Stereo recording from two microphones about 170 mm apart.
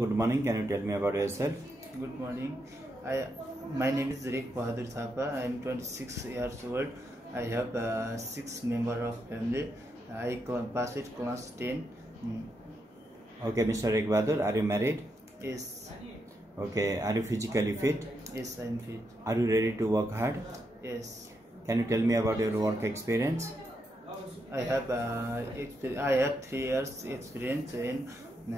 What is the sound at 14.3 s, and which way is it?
Speech, 15° right (ahead or behind).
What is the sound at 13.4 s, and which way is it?
A man's voice, 20° right (ahead or behind).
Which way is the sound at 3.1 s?
15° right (ahead or behind).